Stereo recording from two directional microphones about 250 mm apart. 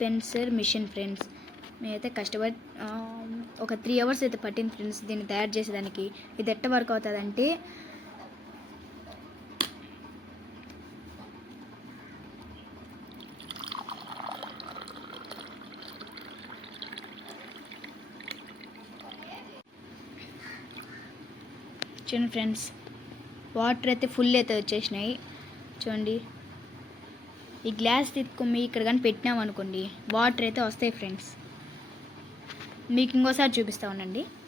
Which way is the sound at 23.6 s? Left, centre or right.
Centre.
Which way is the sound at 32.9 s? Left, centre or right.
Centre.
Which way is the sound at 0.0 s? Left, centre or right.
Centre.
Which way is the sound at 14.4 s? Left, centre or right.
Right.